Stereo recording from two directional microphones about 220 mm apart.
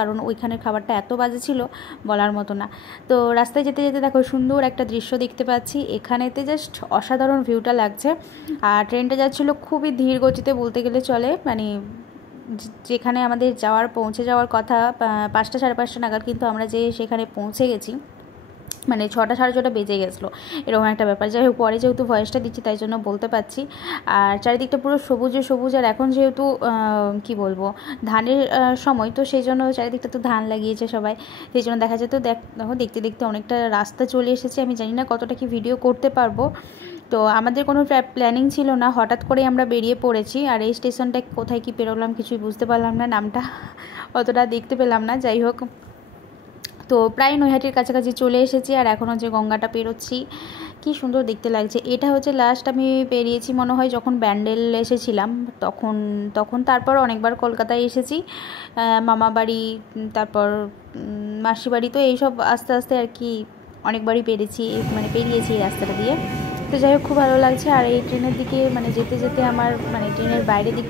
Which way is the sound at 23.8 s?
20° left (ahead or behind).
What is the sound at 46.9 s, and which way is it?
Speech, 20° left (ahead or behind).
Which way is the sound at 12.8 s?
20° left (ahead or behind).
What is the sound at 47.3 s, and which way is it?
A woman's voice, 20° left (ahead or behind).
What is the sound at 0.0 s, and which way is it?
A woman's voice, 20° left (ahead or behind).